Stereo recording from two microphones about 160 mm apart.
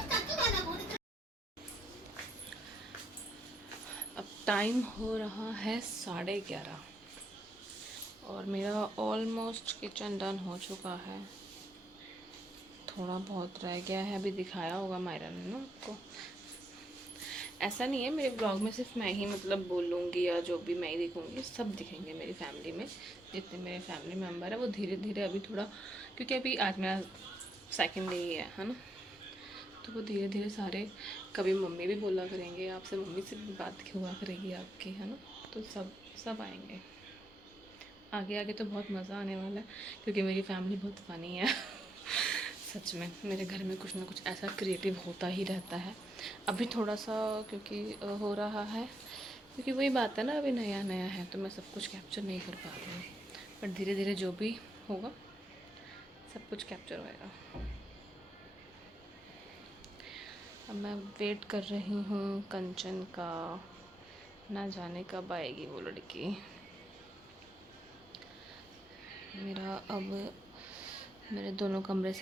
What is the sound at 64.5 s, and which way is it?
Speech, 5° left (ahead or behind).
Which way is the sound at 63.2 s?
10° right (ahead or behind).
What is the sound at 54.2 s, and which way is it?
Speech, centre (ahead or behind).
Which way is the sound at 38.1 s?
5° left (ahead or behind).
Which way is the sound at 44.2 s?
Centre (ahead or behind).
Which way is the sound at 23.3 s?
5° right (ahead or behind).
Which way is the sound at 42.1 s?
5° left (ahead or behind).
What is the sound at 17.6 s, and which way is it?
Speech, 5° left (ahead or behind).